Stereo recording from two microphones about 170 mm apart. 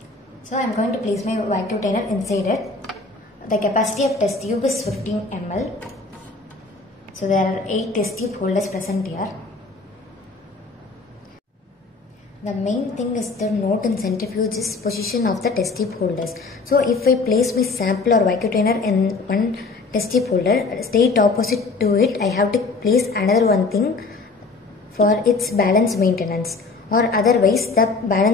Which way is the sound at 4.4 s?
40° left (ahead or behind).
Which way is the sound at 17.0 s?
65° left (ahead or behind).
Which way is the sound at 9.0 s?
60° left (ahead or behind).